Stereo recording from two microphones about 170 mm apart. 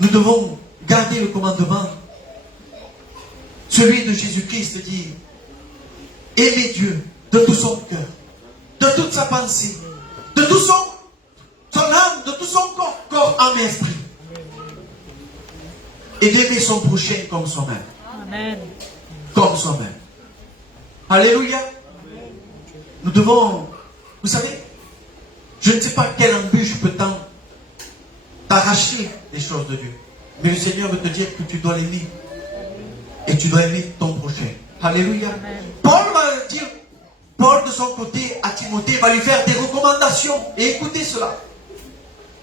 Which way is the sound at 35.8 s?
20° right (ahead or behind).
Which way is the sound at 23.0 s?
25° right (ahead or behind).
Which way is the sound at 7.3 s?
25° right (ahead or behind).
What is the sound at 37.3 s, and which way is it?
Music, 25° right (ahead or behind).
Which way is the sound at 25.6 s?
20° right (ahead or behind).